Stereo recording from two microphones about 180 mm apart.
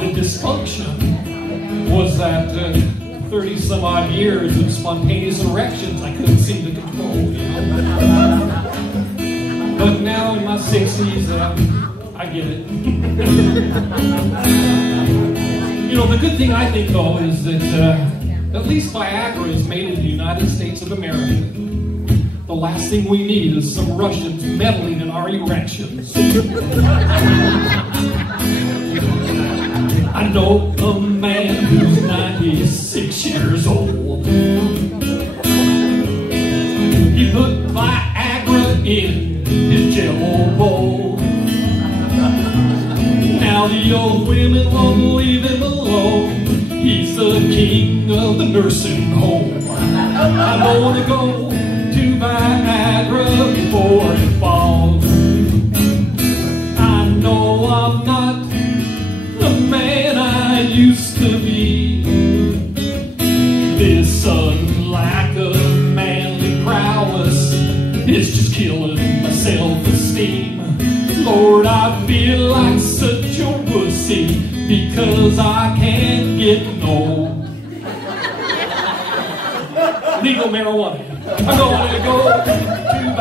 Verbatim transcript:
The dysfunction was that uh, thirty some odd years of spontaneous erections I couldn't seem to control, you know. But now in my sixties, uh, I get it. You know, the good thing I think though is that uh, at least Viagra is made in the United States of America. The last thing we need is some Russians meddling in our erections. I know a man who's ninety-six years old. He put Viagra in his Jello bowl. Now the old women won't leave him alone. He's the king of the nursing home. I'm gonna go to Viagra before it falls. I know I'm not the man I used to be. This sudden lack of manly prowess is just killing my self-esteem. Lord, I feel like such a wussy because I can't get no legal marijuana. I'm gonna go to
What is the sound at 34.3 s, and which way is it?
Music, 10° right (ahead or behind).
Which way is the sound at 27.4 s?
50° left (ahead or behind).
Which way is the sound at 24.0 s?
10° right (ahead or behind).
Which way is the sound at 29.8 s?
10° right (ahead or behind).